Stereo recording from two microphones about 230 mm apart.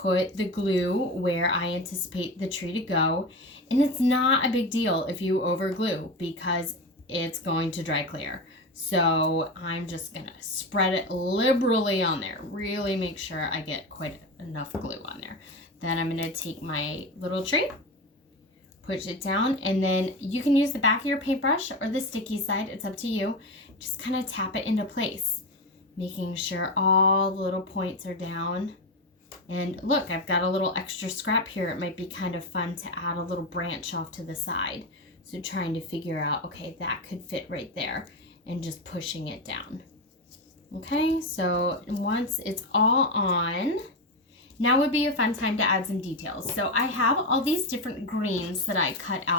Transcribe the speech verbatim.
put the glue where I anticipate the tree to go. And it's not a big deal if you over glue because it's going to dry clear. So I'm just gonna spread it liberally on there. Really make sure I get quite enough glue on there. Then I'm gonna take my little tree, push it down, and then you can use the back of your paintbrush or the sticky side, it's up to you. Just kind of tap it into place, making sure all the little points are down. And look, I've got a little extra scrap here. It might be kind of fun to add a little branch off to the side. So trying to figure out, okay, that could fit right there, and just pushing it down. Okay, so once it's all on, now would be a fun time to add some details. So I have all these different greens that I cut out.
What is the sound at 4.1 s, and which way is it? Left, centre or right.
Speech, left.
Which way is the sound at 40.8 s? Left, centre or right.
Left.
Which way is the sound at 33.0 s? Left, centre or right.
Left.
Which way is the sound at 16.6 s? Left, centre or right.
Left.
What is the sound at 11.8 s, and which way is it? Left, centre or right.
Speech, left.